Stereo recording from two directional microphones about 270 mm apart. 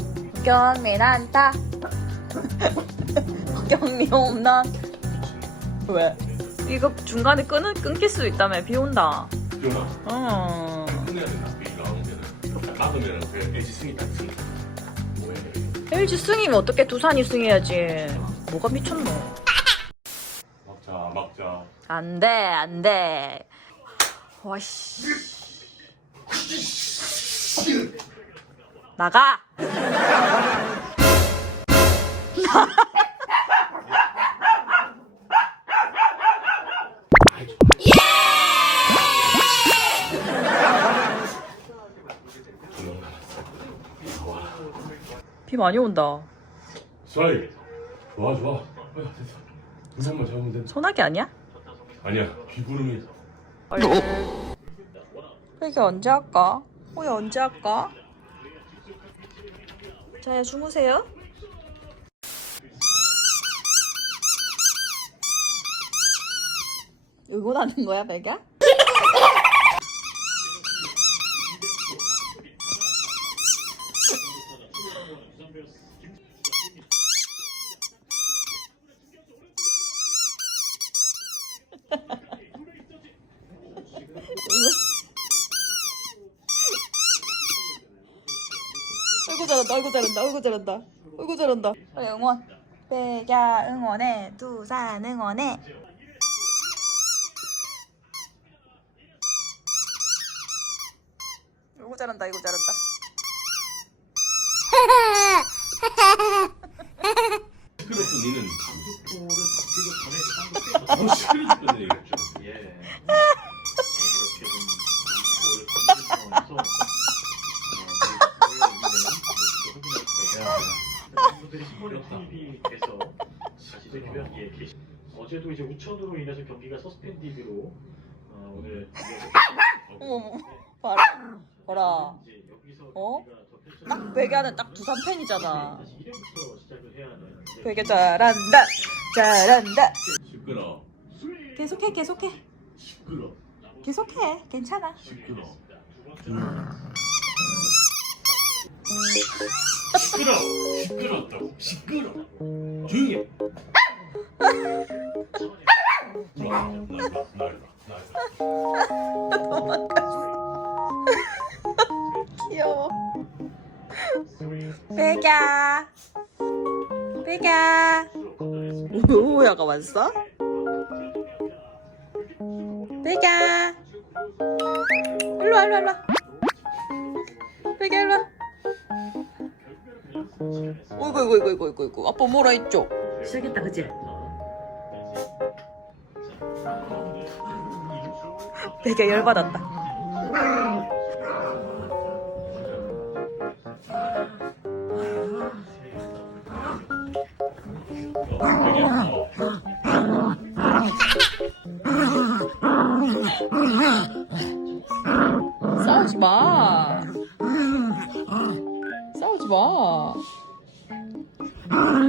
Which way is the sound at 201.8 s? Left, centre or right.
Centre.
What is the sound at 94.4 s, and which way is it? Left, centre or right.
A woman's voice, centre.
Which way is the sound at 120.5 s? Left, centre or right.
Centre.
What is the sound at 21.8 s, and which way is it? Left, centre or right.
Speech, centre.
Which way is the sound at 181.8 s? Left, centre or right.
Right.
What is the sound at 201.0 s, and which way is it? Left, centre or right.
Music, centre.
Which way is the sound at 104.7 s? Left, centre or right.
Centre.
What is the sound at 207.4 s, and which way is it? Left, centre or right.
Music, centre.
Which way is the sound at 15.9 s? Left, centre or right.
Centre.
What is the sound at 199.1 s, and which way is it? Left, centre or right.
Dog, centre.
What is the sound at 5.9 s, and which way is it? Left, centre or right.
Speech, centre.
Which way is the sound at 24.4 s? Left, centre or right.
Centre.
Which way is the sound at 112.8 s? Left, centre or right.
Centre.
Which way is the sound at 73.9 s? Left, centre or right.
Right.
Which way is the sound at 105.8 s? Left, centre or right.
Centre.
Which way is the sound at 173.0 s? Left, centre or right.
Centre.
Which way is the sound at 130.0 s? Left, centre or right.
Centre.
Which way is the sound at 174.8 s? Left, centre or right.
Centre.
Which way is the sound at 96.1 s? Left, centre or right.
Centre.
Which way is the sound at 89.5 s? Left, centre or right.
Right.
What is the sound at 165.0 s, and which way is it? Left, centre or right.
Child singing, centre.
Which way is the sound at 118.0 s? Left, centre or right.
Centre.